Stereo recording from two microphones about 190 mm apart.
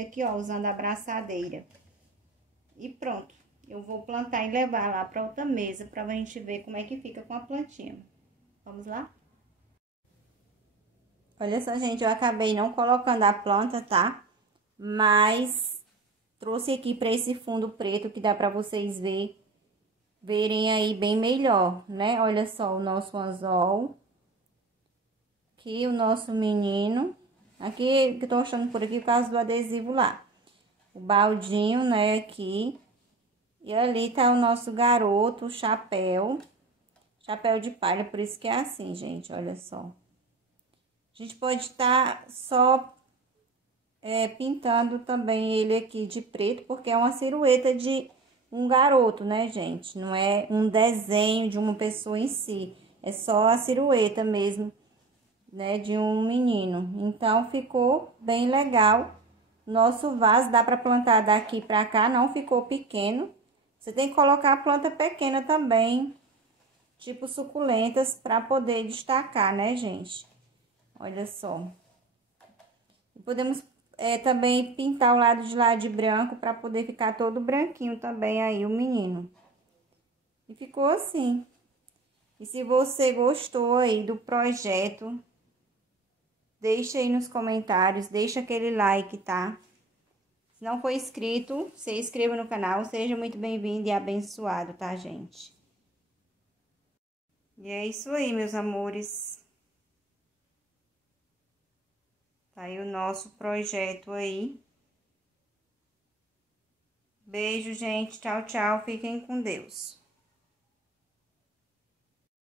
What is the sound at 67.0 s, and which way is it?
A woman's voice, 25° right (ahead or behind).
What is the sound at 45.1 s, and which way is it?
Speech, 30° right (ahead or behind).